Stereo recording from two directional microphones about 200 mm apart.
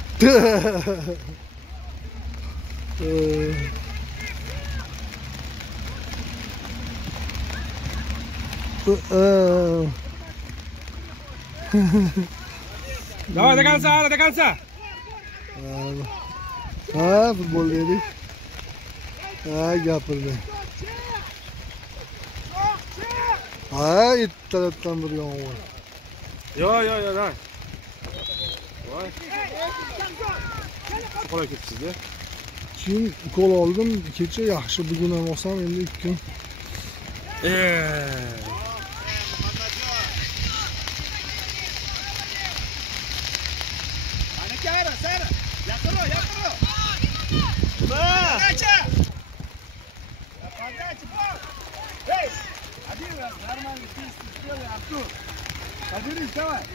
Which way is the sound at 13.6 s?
55° right (ahead or behind).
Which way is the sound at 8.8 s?
15° right (ahead or behind).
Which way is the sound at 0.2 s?
5° right (ahead or behind).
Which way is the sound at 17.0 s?
5° right (ahead or behind).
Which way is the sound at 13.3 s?
45° right (ahead or behind).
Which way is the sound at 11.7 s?
5° right (ahead or behind).